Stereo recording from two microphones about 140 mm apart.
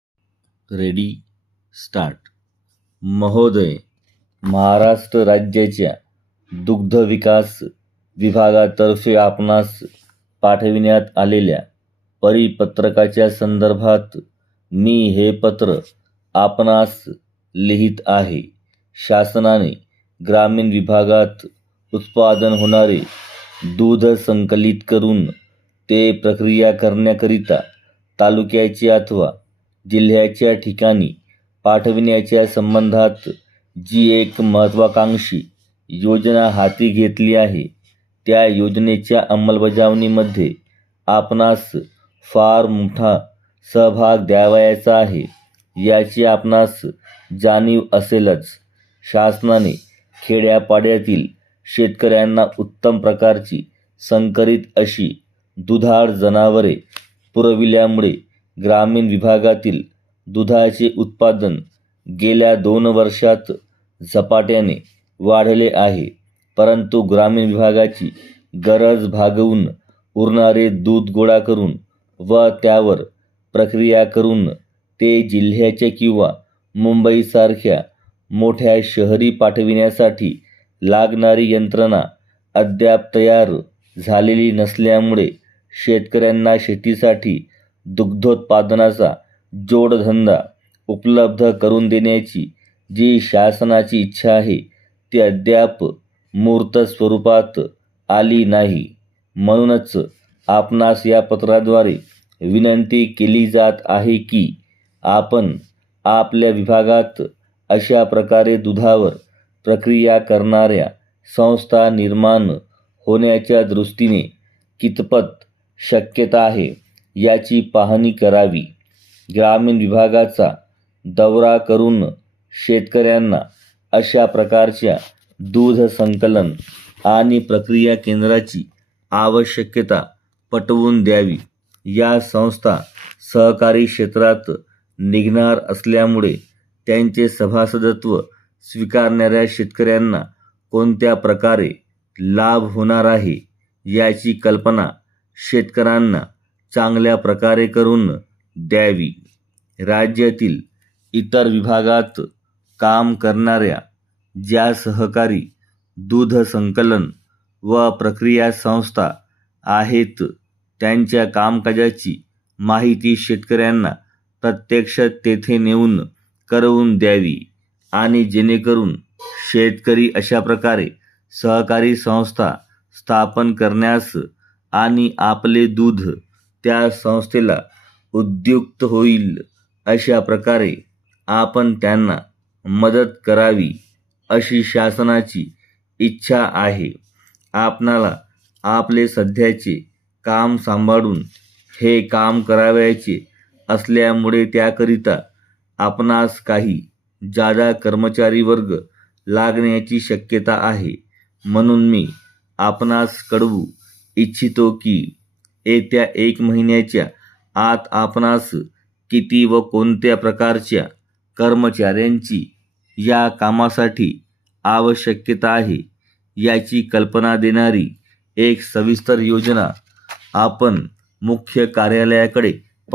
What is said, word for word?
Ready start. महोदय, महाराष्ट्र राज्याच्या दुग्ध विकास विभागातर्फे आपणास पाठविण्यात आलेल्या परिपत्रकाच्या संदर्भात मी हे पत्र आपणास लिहित आहे. शासनाने ग्रामीण विभागात उत्पादन होणारे दूध संकलित करून ते प्रक्रिया करण्याकरिता तालुक्याच्या अथवा जिल्ह्याच्या ठिकाणी पाठविण्याच्या संबंधात जी एक महत्त्वाकांक्षी योजना हाती घेतली आहे, त्या योजनेच्या अंमलबजावणीमध्ये आपणास फार मोठा सहभाग द्यावयाचा आहे याची आपणास जाणीव असेलच. शासनाने खेड्यापाड्यातील शेतकऱ्यांना उत्तम प्रकारची संकरित अशी दुधाळ जनावरे पुरविल्यामुळे ग्रामीण विभागातील दुधाचे उत्पादन गेल्या दोन वर्षात झपाट्याने वाढले आहे. परंतु ग्रामीण विभागाची गरज भागवून उरणारे दूध गोळा करून व त्यावर प्रक्रिया करून ते जिल्ह्याच्या किंवा मुंबईसारख्या मोठ्या शहरी पाठविण्यासाठी लागणारी यंत्रणा अद्याप तयार झालेली नसल्यामुळे शेतकऱ्यांना शेतीसाठी दुग्धोत्पादनाचा जोडधंदा उपलब्ध करून देण्याची जी शासनाची इच्छा आहे ती अद्याप मूर्त स्वरूपात आली नाही. म्हणूनच आपणास या पत्राद्वारे विनंती केली जात आहे की आपण आपल्या विभागात अशा प्रकारे दुधावर प्रक्रिया करणाऱ्या संस्था निर्माण होण्याच्या दृष्टीने कितपत शक्यता आहे याची पाहणी करावी. ग्रामीण विभागाचा दौरा करून शेतकऱ्यांना अशा प्रकारच्या दूध संकलन आणि प्रक्रिया केंद्राची आवश्यकता पटवून द्यावी. या संस्था सहकारी क्षेत्रात निघणार असल्यामुळे त्यांचे सभासदत्व स्वीकारणाऱ्या शेतकऱ्यांना कोणत्या प्रकारे लाभ होणार आहे याची कल्पना शेतकऱ्यांना चांगल्या प्रकारे करून द्यावी. राज्यातील इतर विभागात काम करणाऱ्या ज्या सहकारी दूध संकलन व प्रक्रिया संस्था आहेत त्यांच्या कामकाजाची माहिती शेतकऱ्यांना प्रत्यक्ष तेथे नेऊन करून द्यावी आणि जेणेकरून शेतकरी अशा प्रकारे सहकारी संस्था स्थापन करण्यास आणि आपले दूध त्या संस्थेला उद्युक्त होईल अशा प्रकारे आपण त्यांना मदत करावी अशी शासनाची इच्छा आहे. आपणाला आपले सध्याचे काम सांभाळून हे काम करावयाचे असल्यामुळे त्याकरिता आपणास काही जादा कर्मचारी वर्ग लागण्याची शक्यता आहे. म्हणून मी आपणास कळवू इच्छितो की येत्या एक महिन्याच्या आत आपणास किती व कोणत्या प्रकारच्या कर्मचाऱ्यांची या कामासाठी आवश्यकता आहे याची कल्पना देणारी एक सविस्तर योजना आपण मुख्य कार्यालयाकडे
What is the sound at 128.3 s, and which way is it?
Speech, 25° right (ahead or behind).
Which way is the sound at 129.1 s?
15° right (ahead or behind).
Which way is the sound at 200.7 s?
20° right (ahead or behind).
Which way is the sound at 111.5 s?
30° right (ahead or behind).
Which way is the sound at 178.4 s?
20° right (ahead or behind).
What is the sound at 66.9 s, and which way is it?
Speech, 30° right (ahead or behind).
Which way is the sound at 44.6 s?
25° right (ahead or behind).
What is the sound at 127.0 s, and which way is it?
Speech, 40° right (ahead or behind).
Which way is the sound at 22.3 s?
30° right (ahead or behind).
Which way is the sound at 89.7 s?
25° right (ahead or behind).